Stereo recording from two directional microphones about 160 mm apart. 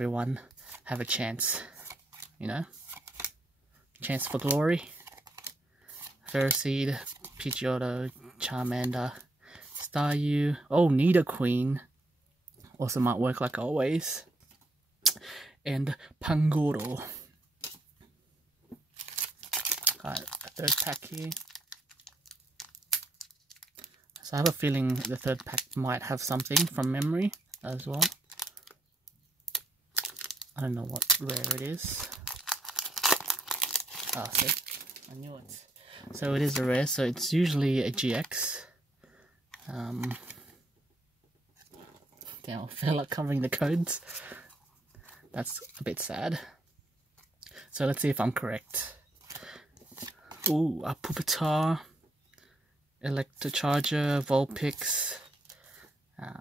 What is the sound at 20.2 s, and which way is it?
Crumpling, 5° left (ahead or behind).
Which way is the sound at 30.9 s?
5° left (ahead or behind).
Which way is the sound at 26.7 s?
5° right (ahead or behind).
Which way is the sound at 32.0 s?
Centre (ahead or behind).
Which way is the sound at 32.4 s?
Centre (ahead or behind).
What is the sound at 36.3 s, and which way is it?
Speech, centre (ahead or behind).